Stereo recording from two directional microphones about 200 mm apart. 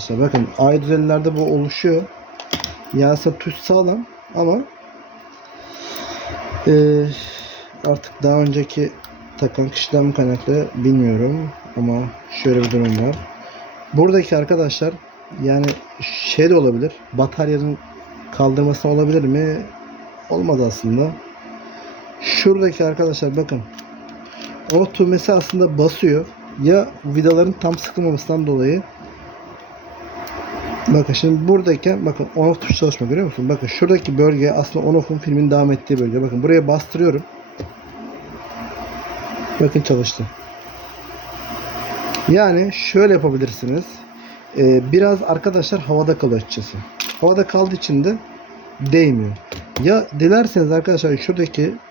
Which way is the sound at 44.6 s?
55° right (ahead or behind).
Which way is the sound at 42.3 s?
50° right (ahead or behind).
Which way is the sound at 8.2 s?
55° right (ahead or behind).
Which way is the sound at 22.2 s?
55° right (ahead or behind).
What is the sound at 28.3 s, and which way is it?
Speech, 55° right (ahead or behind).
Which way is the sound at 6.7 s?
60° right (ahead or behind).